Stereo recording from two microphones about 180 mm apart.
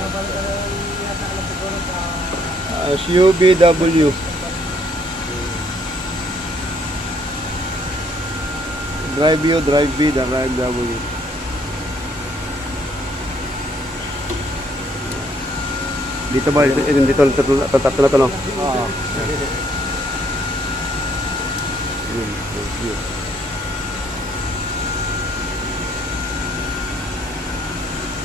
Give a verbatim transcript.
S U B W. Drive U, drive B, dan drive W. Dito ba? Dito tatap na ito, no? Oo.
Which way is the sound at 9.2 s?
25° right (ahead or behind).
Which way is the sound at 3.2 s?
25° right (ahead or behind).